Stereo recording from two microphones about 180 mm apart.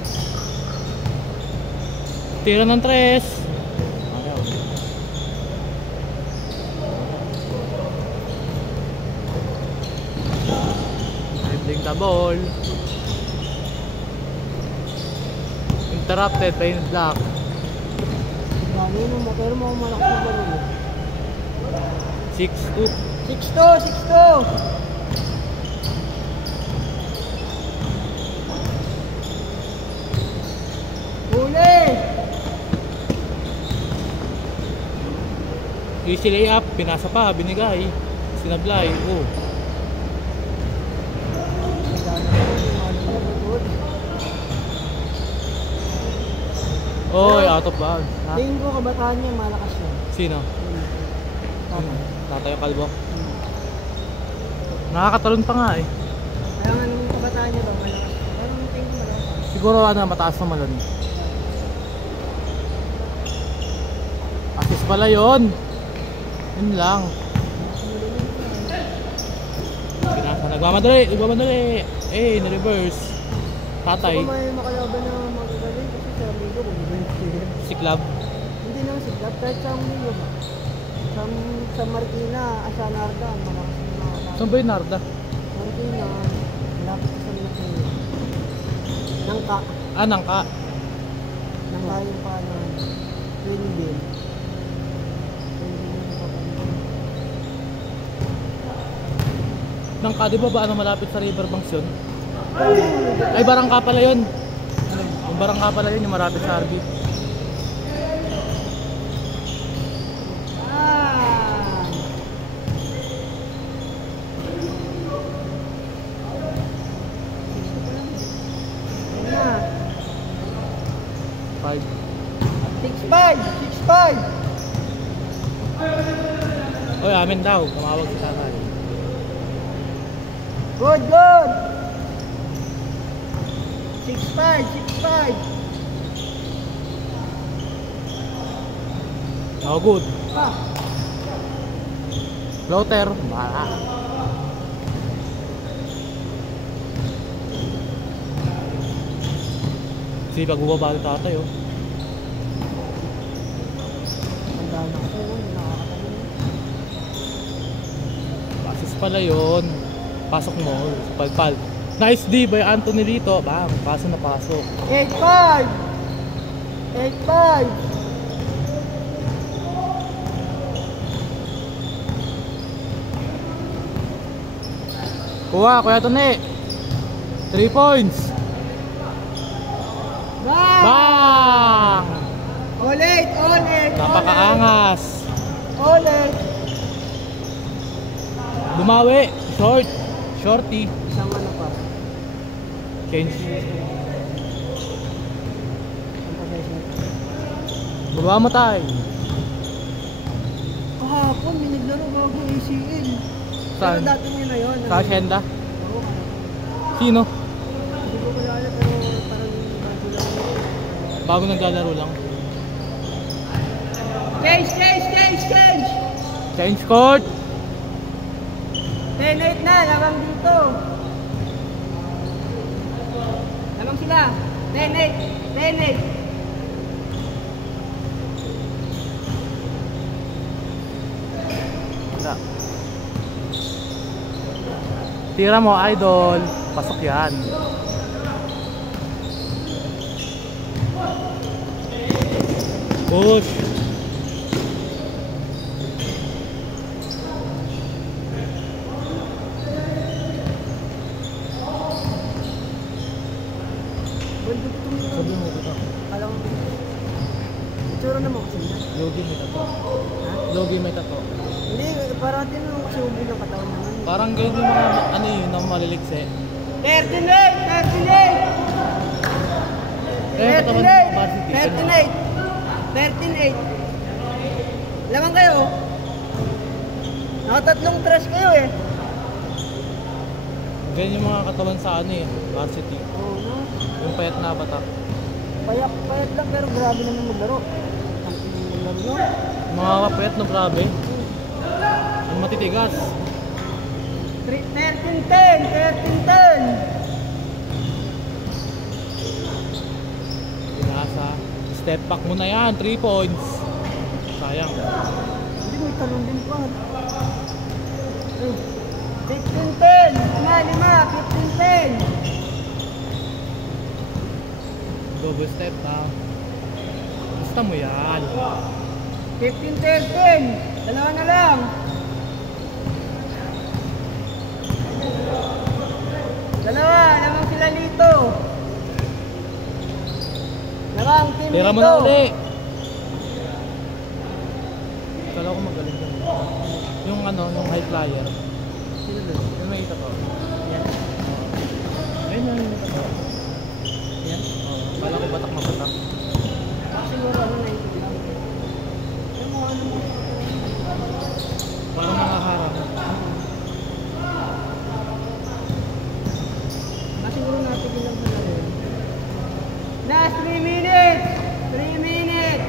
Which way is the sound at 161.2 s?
40° left (ahead or behind).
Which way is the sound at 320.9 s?
50° right (ahead or behind).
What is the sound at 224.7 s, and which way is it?
Speech, 55° right (ahead or behind).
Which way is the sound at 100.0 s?
30° left (ahead or behind).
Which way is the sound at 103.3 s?
25° left (ahead or behind).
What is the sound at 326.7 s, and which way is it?
Speech, 65° right (ahead or behind).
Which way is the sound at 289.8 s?
10° right (ahead or behind).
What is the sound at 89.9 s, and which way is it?
Speech, 30° left (ahead or behind).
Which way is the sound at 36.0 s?
40° left (ahead or behind).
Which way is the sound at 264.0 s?
35° left (ahead or behind).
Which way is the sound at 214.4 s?
60° right (ahead or behind).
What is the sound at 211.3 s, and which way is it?
A man's voice, 35° right (ahead or behind).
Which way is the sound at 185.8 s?
30° right (ahead or behind).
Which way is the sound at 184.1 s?
30° left (ahead or behind).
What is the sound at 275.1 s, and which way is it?
Speech, 55° right (ahead or behind).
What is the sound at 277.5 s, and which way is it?
Speech, 55° right (ahead or behind).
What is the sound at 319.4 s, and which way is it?
Speech, 60° right (ahead or behind).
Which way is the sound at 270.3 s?
45° right (ahead or behind).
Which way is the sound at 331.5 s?
30° left (ahead or behind).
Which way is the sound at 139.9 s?
35° right (ahead or behind).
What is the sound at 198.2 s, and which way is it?
Speech, 20° left (ahead or behind).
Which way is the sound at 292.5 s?
40° right (ahead or behind).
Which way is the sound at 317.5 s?
45° right (ahead or behind).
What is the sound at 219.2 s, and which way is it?
Speech, 65° right (ahead or behind).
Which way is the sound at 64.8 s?
25° right (ahead or behind).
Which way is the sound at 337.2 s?
30° left (ahead or behind).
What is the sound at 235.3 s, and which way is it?
Speech, 15° right (ahead or behind).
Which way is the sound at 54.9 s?
5° left (ahead or behind).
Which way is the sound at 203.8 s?
5° right (ahead or behind).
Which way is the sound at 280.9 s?
35° left (ahead or behind).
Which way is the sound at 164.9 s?
25° right (ahead or behind).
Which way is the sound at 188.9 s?
40° left (ahead or behind).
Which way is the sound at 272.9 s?
55° right (ahead or behind).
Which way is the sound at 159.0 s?
35° left (ahead or behind).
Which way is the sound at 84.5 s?
25° left (ahead or behind).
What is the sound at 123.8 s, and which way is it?
Music, 30° right (ahead or behind).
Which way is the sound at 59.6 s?
20° right (ahead or behind).